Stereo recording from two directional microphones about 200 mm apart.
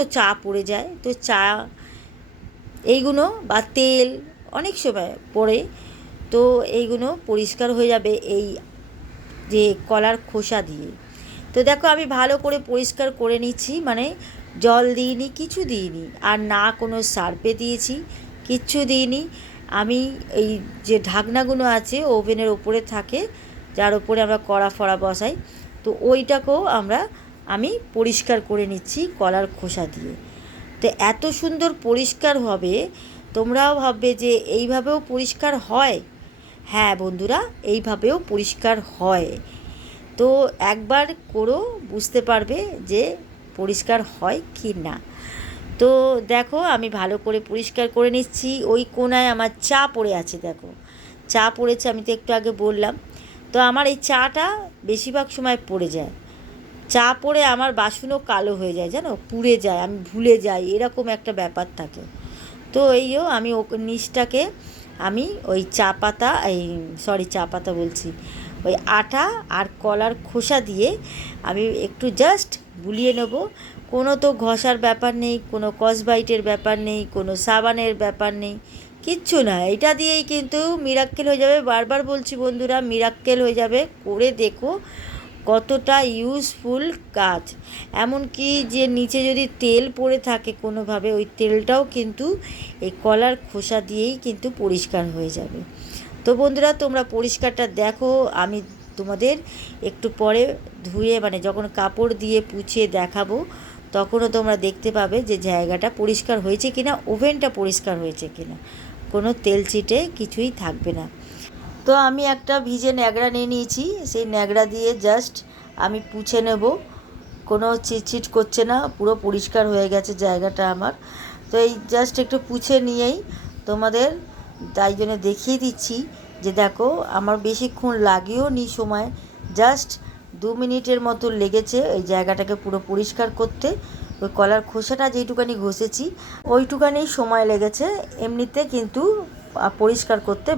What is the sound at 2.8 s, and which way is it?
A woman's voice, 10° right (ahead or behind).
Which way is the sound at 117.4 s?
15° right (ahead or behind).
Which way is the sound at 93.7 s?
10° right (ahead or behind).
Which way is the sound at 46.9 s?
5° right (ahead or behind).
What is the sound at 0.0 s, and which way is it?
A woman's voice, 10° right (ahead or behind).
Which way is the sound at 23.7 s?
10° right (ahead or behind).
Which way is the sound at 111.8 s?
15° right (ahead or behind).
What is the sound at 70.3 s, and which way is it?
Speech, 10° right (ahead or behind).